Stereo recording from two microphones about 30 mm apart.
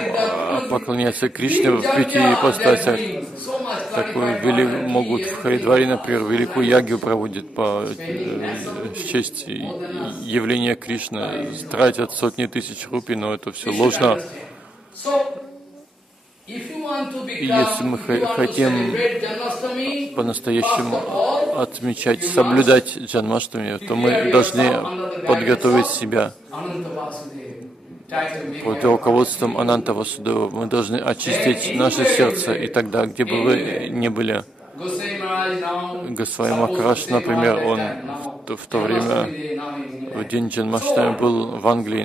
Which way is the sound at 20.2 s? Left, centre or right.
Right.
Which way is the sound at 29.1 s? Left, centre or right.
Right.